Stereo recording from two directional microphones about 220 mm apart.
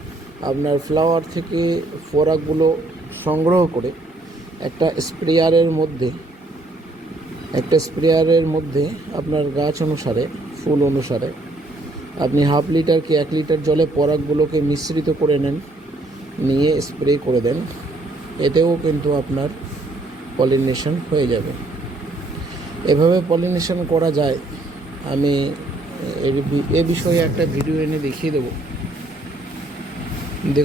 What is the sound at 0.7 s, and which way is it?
Speech, 20° right (ahead or behind).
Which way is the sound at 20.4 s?
15° right (ahead or behind).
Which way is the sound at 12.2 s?
15° right (ahead or behind).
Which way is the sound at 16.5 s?
15° right (ahead or behind).